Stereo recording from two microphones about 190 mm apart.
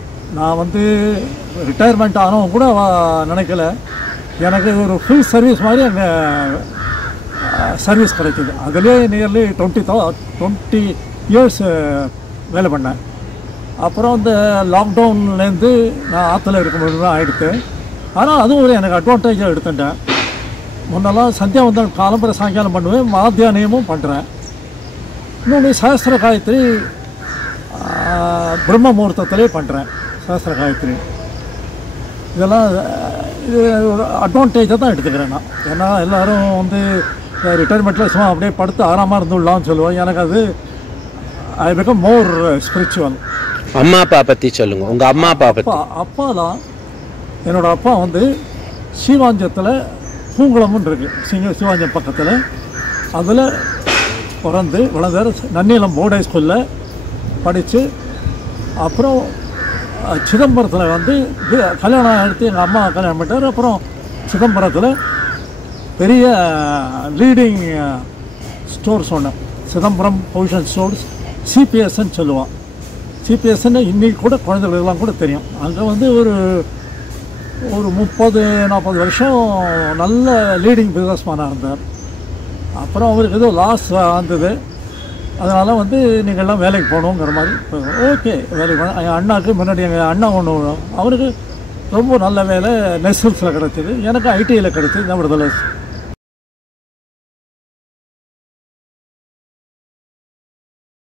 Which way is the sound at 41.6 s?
10° right (ahead or behind).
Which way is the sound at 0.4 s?
10° right (ahead or behind).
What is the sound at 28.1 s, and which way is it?
Speech, 5° right (ahead or behind).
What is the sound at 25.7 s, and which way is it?
Speech, 5° right (ahead or behind).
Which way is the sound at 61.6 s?
10° right (ahead or behind).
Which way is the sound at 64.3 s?
15° left (ahead or behind).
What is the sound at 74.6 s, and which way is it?
Speech, 10° right (ahead or behind).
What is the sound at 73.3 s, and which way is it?
Speech, 10° right (ahead or behind).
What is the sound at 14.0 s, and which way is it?
A man's voice, 10° right (ahead or behind).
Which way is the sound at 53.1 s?
5° right (ahead or behind).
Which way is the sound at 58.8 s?
5° right (ahead or behind).